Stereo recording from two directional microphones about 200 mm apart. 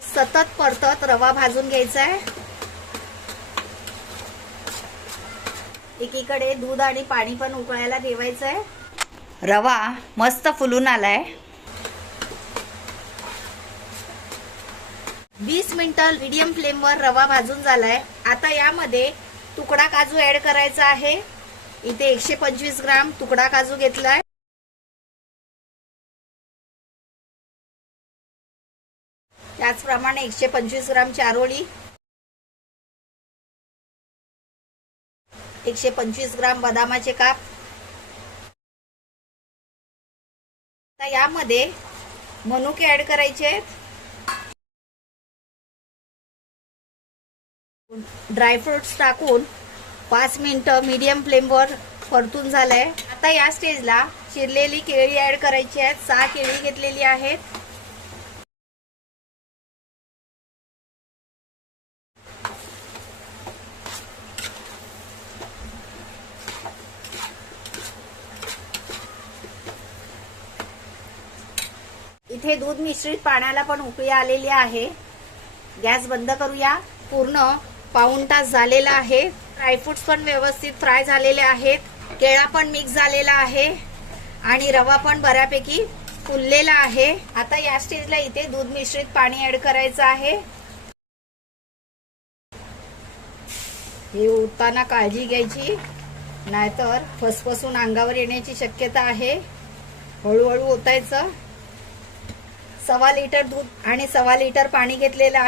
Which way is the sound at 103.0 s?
45° left (ahead or behind).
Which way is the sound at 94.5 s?
50° left (ahead or behind).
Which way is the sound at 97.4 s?
45° left (ahead or behind).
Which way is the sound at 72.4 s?
10° left (ahead or behind).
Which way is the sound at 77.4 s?
50° left (ahead or behind).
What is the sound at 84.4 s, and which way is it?
A woman's voice, 50° left (ahead or behind).